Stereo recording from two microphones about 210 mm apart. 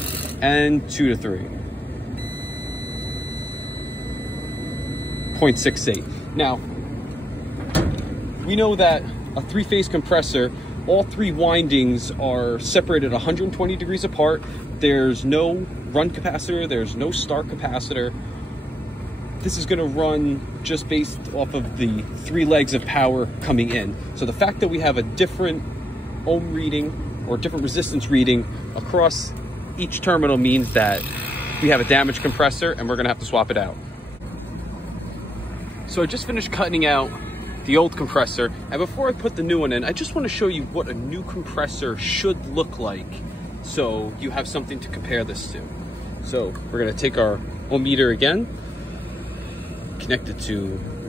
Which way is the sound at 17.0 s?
30° left (ahead or behind).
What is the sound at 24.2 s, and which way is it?
Speech, 30° left (ahead or behind).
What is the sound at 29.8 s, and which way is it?
Speech, 10° left (ahead or behind).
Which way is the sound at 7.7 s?
10° left (ahead or behind).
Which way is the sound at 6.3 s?
25° left (ahead or behind).